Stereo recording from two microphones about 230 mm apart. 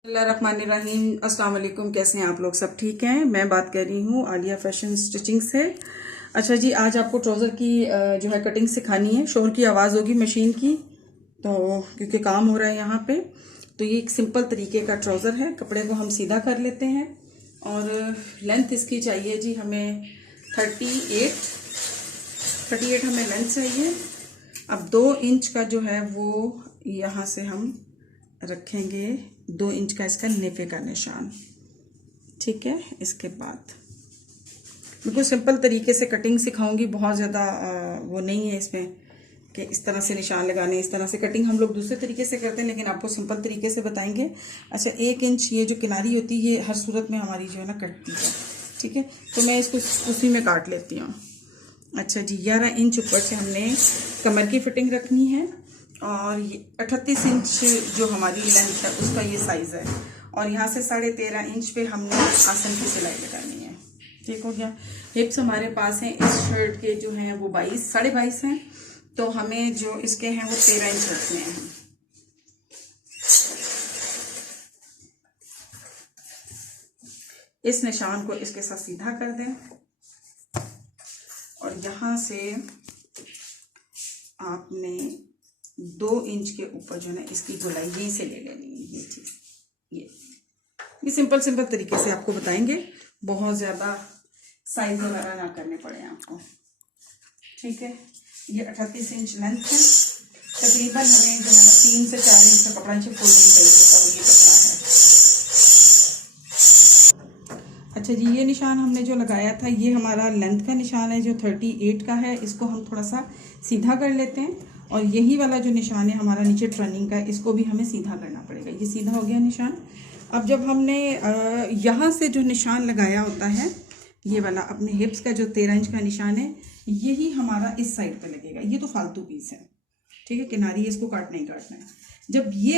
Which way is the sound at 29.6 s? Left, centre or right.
Right.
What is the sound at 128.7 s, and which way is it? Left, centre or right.
Speech, right.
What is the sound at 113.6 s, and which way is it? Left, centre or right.
A woman's voice, right.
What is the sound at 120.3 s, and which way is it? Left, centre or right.
Speech, right.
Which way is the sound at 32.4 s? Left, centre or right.
Right.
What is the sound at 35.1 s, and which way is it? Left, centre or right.
Speech, centre.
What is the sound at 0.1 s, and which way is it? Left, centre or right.
A woman's voice, right.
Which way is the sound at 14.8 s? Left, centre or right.
Centre.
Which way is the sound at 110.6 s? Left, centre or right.
Right.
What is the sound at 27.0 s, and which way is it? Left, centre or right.
Speech, right.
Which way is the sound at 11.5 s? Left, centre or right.
Centre.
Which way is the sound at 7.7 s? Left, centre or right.
Right.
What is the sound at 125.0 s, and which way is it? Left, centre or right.
A woman's voice, right.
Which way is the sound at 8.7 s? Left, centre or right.
Centre.